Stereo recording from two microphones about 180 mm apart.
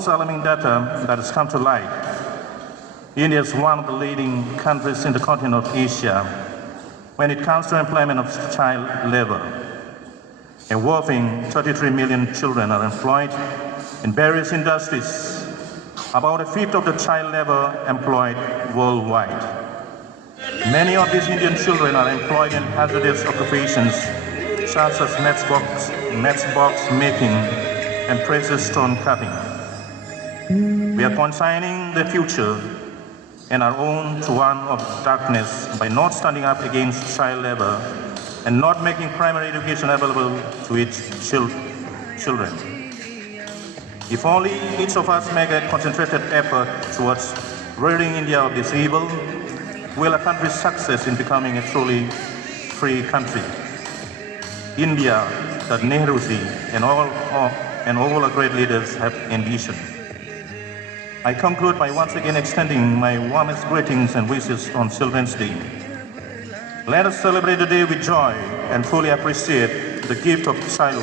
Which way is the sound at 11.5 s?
15° right (ahead or behind).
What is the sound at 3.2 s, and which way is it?
A man's voice, 15° right (ahead or behind).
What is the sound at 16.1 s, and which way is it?
A man's voice, 25° right (ahead or behind).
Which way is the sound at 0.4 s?
20° right (ahead or behind).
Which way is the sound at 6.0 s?
15° right (ahead or behind).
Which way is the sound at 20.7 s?
20° right (ahead or behind).